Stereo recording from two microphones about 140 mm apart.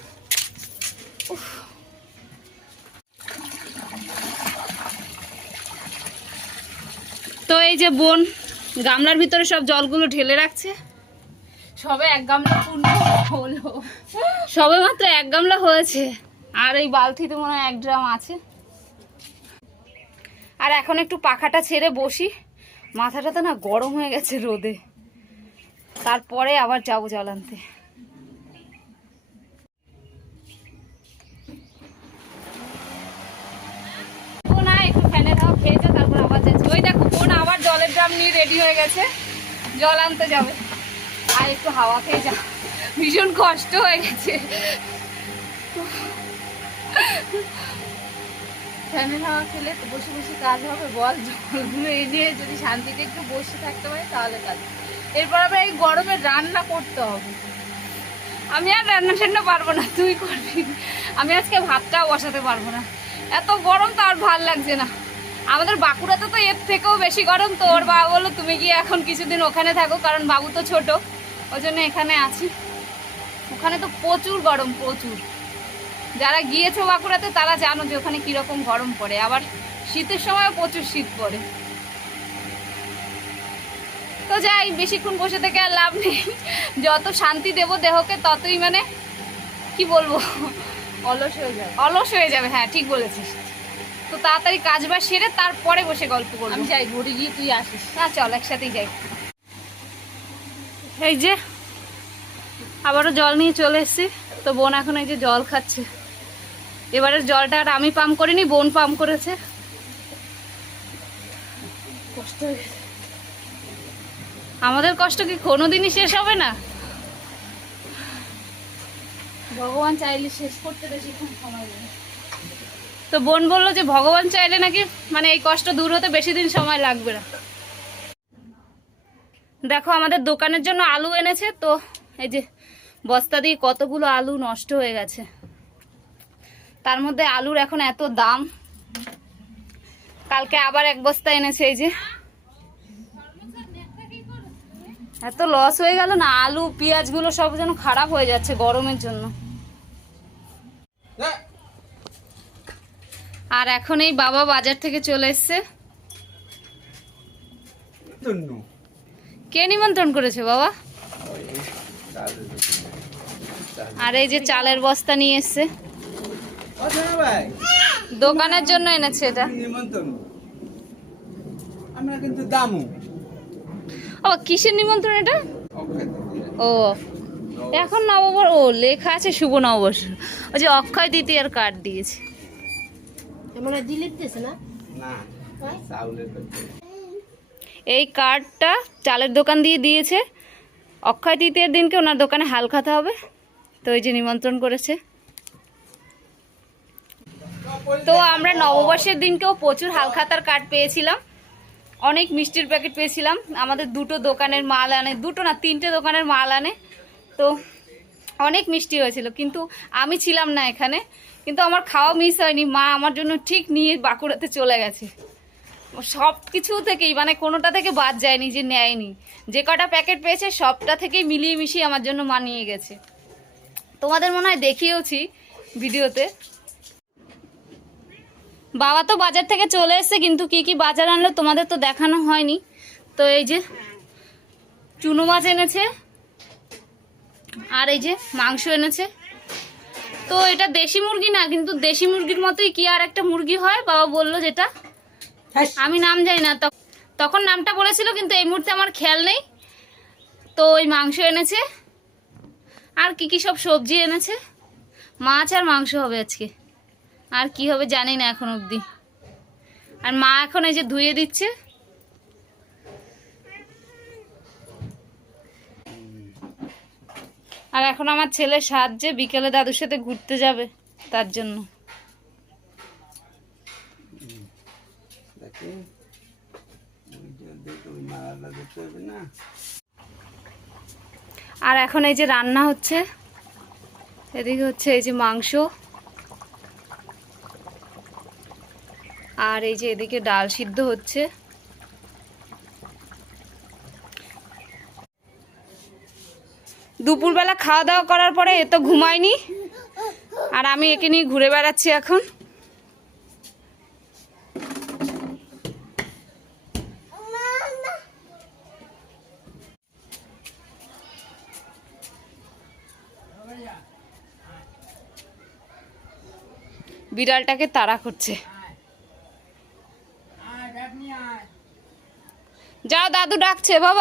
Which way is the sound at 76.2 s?
5° left (ahead or behind).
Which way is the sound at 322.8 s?
5° left (ahead or behind).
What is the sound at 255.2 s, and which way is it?
A child's voice, 5° left (ahead or behind).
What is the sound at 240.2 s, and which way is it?
A woman's voice, 5° left (ahead or behind).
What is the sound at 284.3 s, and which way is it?
Speech, 5° left (ahead or behind).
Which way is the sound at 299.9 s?
15° left (ahead or behind).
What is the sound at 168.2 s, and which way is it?
A woman's voice, 5° left (ahead or behind).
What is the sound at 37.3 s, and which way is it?
Speech, 15° right (ahead or behind).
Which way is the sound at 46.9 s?
Centre (ahead or behind).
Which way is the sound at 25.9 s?
10° left (ahead or behind).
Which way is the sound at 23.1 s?
10° left (ahead or behind).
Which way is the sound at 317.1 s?
5° left (ahead or behind).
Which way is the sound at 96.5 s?
25° left (ahead or behind).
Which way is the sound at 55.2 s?
20° left (ahead or behind).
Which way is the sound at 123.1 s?
15° left (ahead or behind).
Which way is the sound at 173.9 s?
10° left (ahead or behind).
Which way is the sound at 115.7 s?
10° left (ahead or behind).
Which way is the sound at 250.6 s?
5° left (ahead or behind).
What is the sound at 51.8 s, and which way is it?
Speech, 20° left (ahead or behind).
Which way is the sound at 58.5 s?
5° left (ahead or behind).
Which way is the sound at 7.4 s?
5° left (ahead or behind).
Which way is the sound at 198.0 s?
10° left (ahead or behind).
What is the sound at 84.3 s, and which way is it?
A woman's voice, 5° left (ahead or behind).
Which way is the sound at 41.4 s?
15° right (ahead or behind).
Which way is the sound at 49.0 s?
20° left (ahead or behind).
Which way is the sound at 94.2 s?
5° left (ahead or behind).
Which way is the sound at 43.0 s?
Centre (ahead or behind).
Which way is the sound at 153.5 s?
Centre (ahead or behind).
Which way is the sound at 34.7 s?
15° left (ahead or behind).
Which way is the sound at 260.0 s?
5° left (ahead or behind).